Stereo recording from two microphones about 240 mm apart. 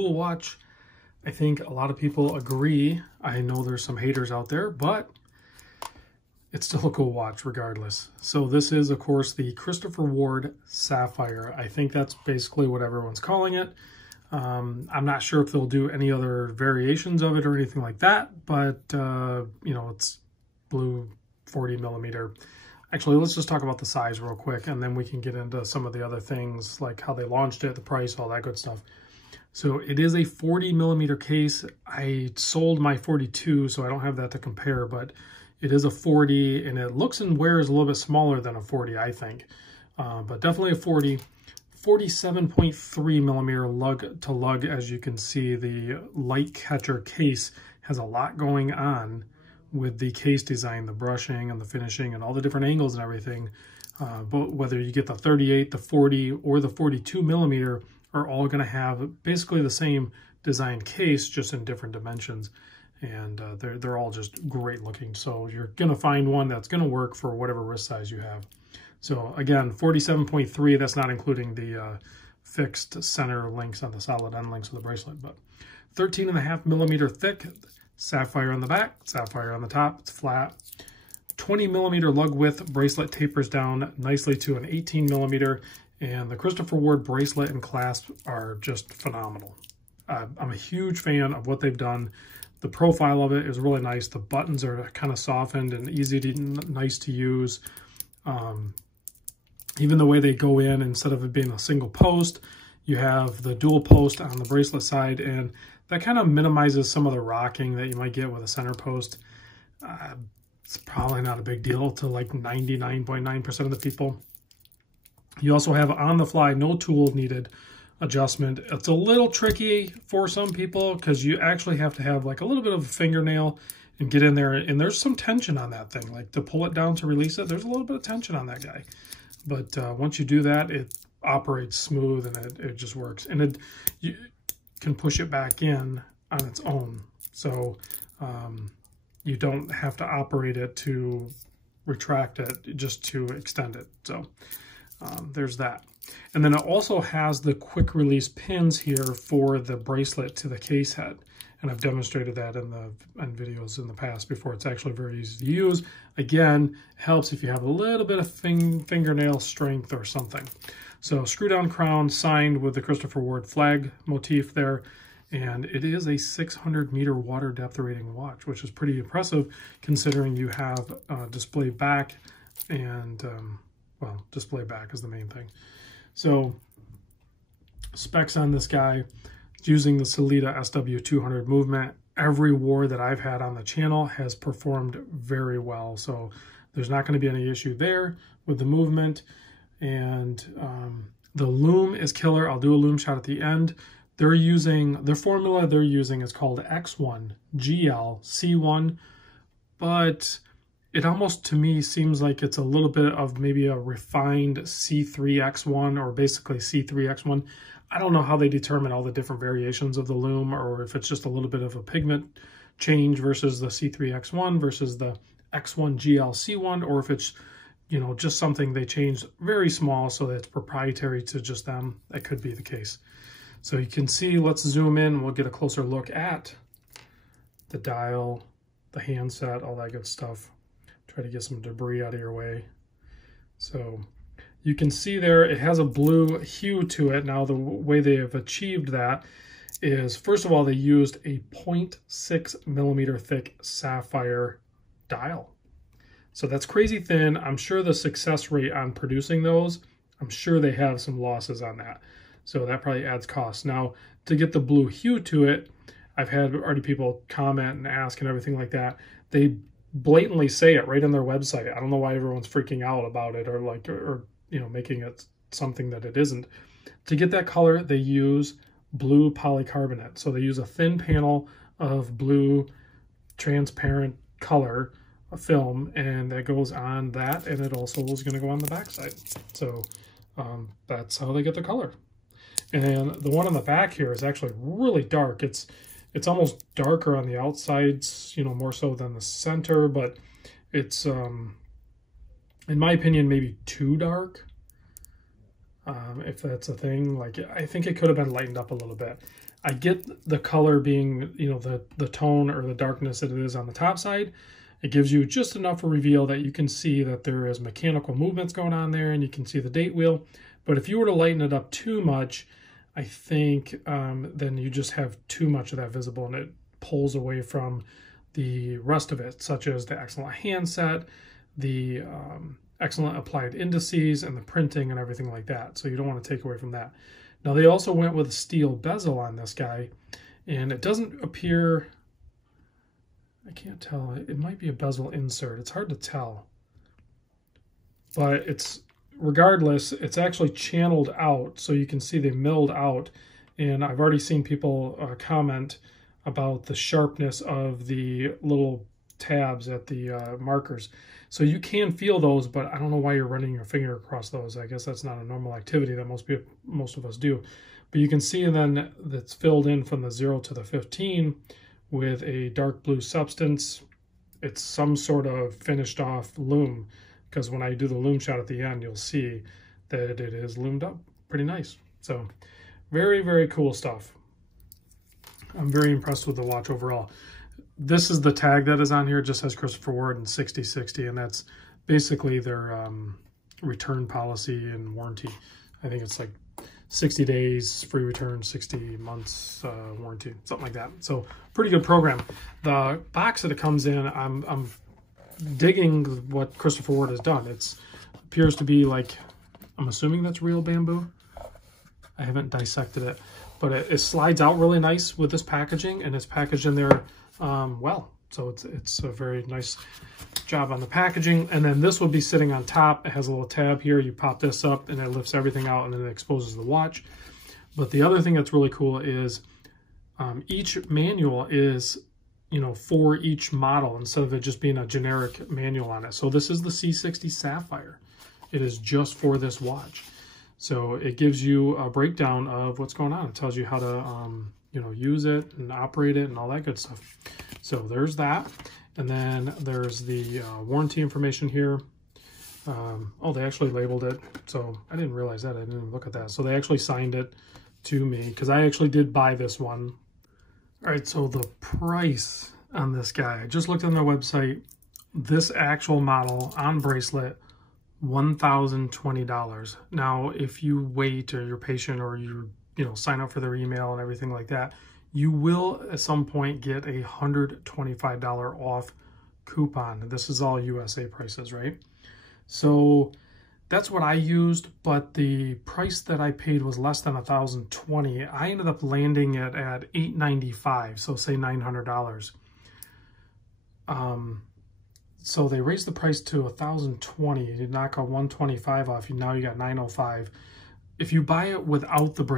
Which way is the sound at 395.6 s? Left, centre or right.
Centre.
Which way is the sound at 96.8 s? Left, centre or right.
Centre.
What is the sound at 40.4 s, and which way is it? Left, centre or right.
Speech, centre.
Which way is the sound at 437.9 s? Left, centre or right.
Centre.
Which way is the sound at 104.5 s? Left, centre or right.
Centre.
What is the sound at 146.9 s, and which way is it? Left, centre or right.
Speech, centre.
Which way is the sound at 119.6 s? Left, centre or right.
Centre.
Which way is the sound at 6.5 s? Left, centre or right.
Centre.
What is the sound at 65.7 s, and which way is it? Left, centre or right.
Speech, centre.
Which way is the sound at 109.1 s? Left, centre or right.
Centre.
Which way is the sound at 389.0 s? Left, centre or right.
Centre.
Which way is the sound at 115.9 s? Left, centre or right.
Centre.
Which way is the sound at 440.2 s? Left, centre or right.
Left.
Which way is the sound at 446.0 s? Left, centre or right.
Centre.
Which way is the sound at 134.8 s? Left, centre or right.
Centre.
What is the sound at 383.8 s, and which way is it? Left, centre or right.
Speech, centre.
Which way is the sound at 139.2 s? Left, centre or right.
Centre.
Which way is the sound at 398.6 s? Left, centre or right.
Centre.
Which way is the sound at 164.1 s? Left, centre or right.
Centre.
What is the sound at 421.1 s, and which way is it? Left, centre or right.
Speech, left.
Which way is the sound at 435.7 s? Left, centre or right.
Centre.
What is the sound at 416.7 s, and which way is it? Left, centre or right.
Speech, centre.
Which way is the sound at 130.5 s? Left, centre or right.
Centre.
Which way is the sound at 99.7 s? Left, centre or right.
Centre.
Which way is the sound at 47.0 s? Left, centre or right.
Centre.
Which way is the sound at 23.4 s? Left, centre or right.
Centre.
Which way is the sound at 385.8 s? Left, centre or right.
Centre.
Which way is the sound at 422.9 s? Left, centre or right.
Left.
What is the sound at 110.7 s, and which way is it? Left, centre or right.
Speech, centre.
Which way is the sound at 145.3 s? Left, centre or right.
Centre.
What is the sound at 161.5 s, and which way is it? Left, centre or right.
Speech, centre.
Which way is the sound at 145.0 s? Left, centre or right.
Centre.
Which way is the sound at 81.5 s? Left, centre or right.
Centre.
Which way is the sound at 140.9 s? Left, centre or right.
Centre.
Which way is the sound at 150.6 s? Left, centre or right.
Centre.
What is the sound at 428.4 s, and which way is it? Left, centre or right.
Speech, centre.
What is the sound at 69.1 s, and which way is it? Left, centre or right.
Speech, centre.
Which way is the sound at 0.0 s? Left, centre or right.
Centre.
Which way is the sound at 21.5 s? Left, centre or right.
Centre.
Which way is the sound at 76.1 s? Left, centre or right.
Centre.